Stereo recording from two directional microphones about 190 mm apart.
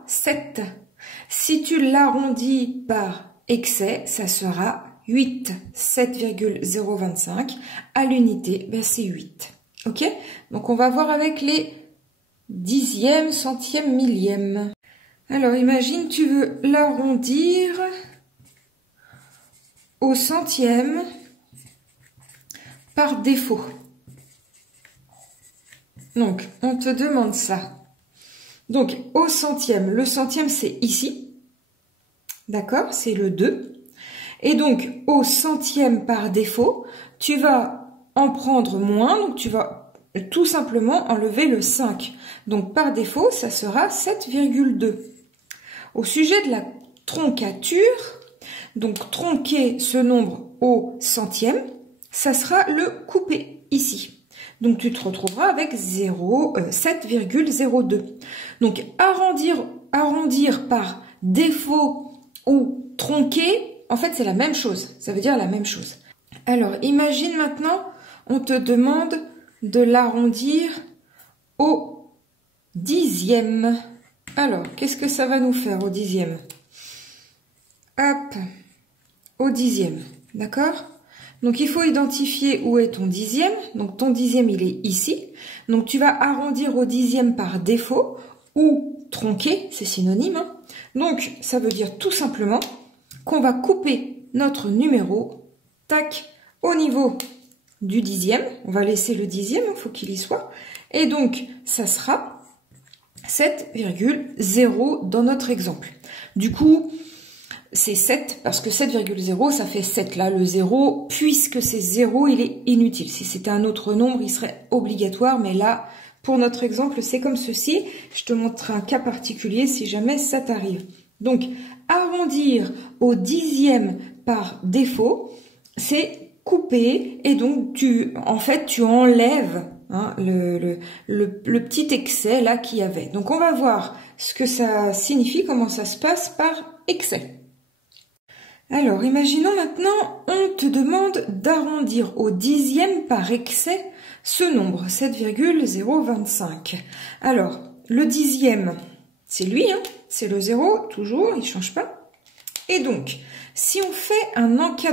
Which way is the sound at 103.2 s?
35° right (ahead or behind).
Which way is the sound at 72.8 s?
35° right (ahead or behind).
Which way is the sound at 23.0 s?
50° right (ahead or behind).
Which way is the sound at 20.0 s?
50° right (ahead or behind).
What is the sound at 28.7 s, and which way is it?
Speech, 35° right (ahead or behind).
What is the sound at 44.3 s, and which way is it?
Speech, 35° right (ahead or behind).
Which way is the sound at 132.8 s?
35° right (ahead or behind).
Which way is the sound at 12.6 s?
30° right (ahead or behind).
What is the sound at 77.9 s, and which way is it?
A woman's voice, 45° right (ahead or behind).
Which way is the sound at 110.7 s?
35° right (ahead or behind).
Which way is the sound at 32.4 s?
35° right (ahead or behind).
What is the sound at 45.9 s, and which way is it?
Speech, 35° right (ahead or behind).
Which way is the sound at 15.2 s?
50° right (ahead or behind).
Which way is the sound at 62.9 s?
40° right (ahead or behind).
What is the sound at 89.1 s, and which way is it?
A woman's voice, 40° right (ahead or behind).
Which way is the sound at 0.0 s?
40° right (ahead or behind).